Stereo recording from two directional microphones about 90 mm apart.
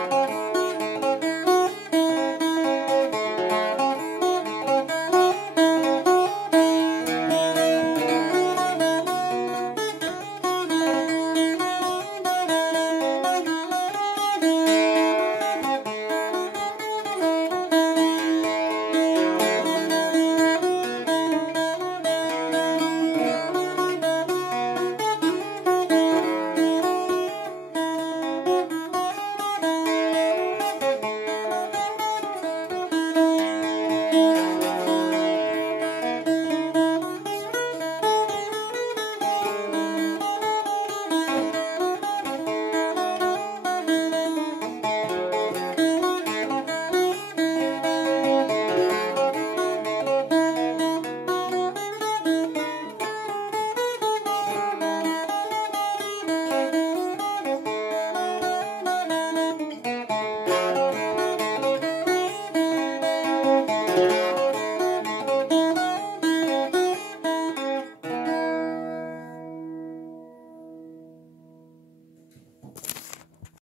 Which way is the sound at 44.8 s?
35° left (ahead or behind).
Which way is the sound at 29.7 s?
30° left (ahead or behind).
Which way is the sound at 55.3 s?
35° left (ahead or behind).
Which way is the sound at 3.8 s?
35° left (ahead or behind).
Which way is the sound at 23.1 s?
20° left (ahead or behind).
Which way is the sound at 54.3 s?
30° left (ahead or behind).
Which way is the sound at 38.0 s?
30° left (ahead or behind).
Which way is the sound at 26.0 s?
35° left (ahead or behind).